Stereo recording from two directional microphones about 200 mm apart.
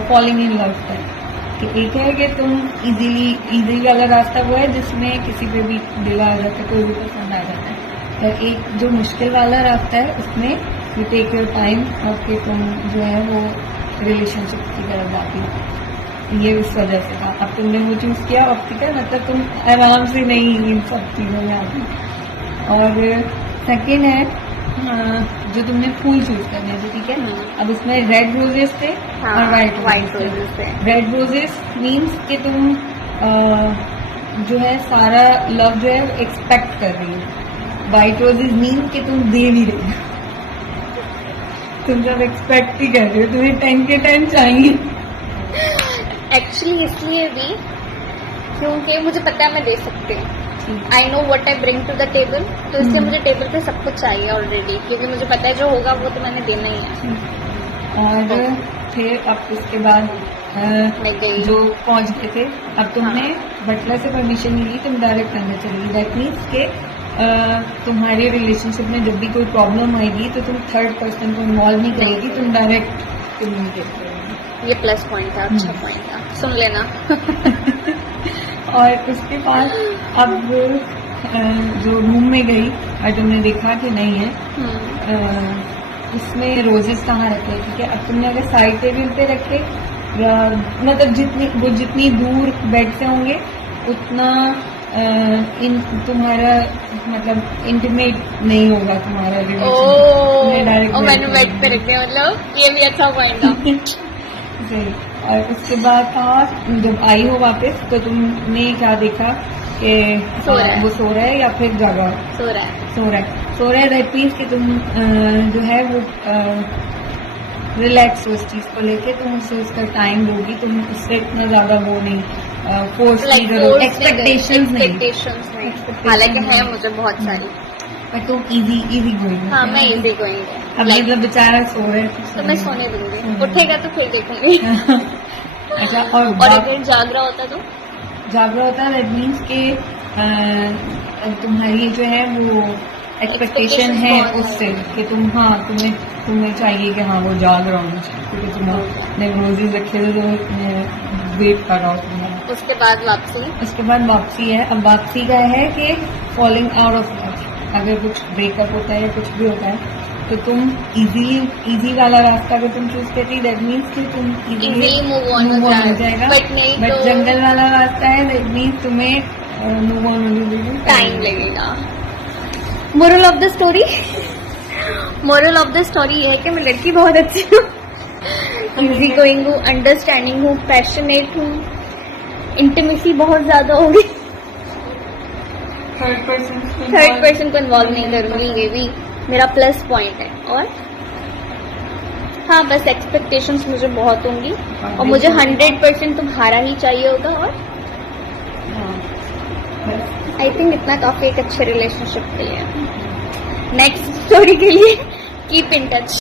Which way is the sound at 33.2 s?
35° right (ahead or behind).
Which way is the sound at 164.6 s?
20° right (ahead or behind).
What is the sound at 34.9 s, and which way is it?
A woman's voice, 40° right (ahead or behind).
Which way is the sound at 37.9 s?
45° right (ahead or behind).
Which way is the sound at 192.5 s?
20° right (ahead or behind).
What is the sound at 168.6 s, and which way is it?
Speech, 45° right (ahead or behind).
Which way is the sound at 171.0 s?
20° right (ahead or behind).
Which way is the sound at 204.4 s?
15° right (ahead or behind).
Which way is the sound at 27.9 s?
45° right (ahead or behind).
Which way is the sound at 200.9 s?
15° right (ahead or behind).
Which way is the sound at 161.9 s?
40° right (ahead or behind).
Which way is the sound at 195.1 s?
15° right (ahead or behind).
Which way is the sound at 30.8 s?
40° right (ahead or behind).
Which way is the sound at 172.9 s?
15° right (ahead or behind).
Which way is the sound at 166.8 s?
40° right (ahead or behind).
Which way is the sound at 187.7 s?
15° right (ahead or behind).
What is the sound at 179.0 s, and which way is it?
A woman's voice, 15° right (ahead or behind).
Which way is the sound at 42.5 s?
40° right (ahead or behind).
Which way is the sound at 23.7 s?
45° right (ahead or behind).